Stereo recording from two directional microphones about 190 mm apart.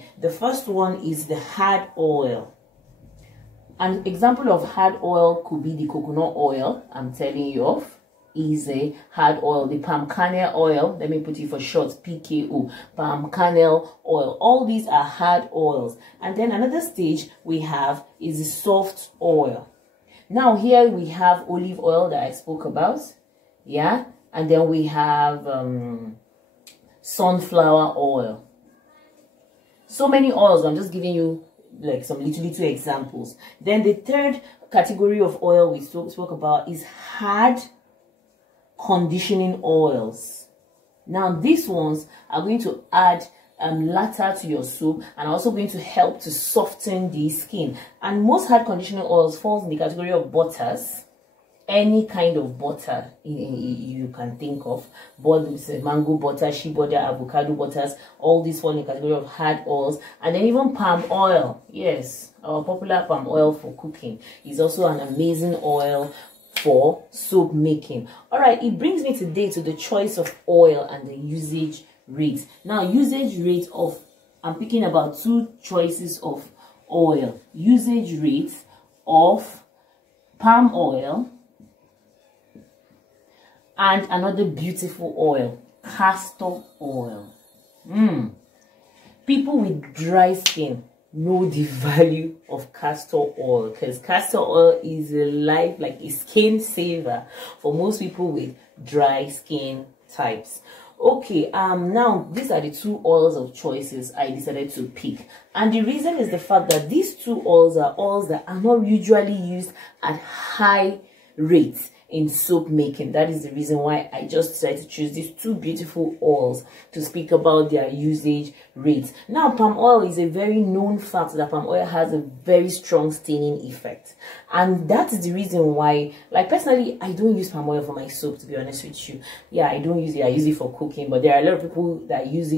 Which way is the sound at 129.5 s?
20° right (ahead or behind).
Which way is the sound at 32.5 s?
15° right (ahead or behind).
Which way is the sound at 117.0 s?
20° right (ahead or behind).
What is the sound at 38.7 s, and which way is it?
Speech, 20° right (ahead or behind).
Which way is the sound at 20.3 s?
20° right (ahead or behind).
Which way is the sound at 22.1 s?
15° right (ahead or behind).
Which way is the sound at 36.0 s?
20° right (ahead or behind).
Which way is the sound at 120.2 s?
25° right (ahead or behind).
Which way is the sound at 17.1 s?
20° right (ahead or behind).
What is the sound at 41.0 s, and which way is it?
A woman's voice, 15° right (ahead or behind).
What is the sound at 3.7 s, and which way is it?
Speech, 15° right (ahead or behind).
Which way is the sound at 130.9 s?
15° right (ahead or behind).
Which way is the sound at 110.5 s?
20° right (ahead or behind).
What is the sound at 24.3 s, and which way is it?
A woman's voice, 10° right (ahead or behind).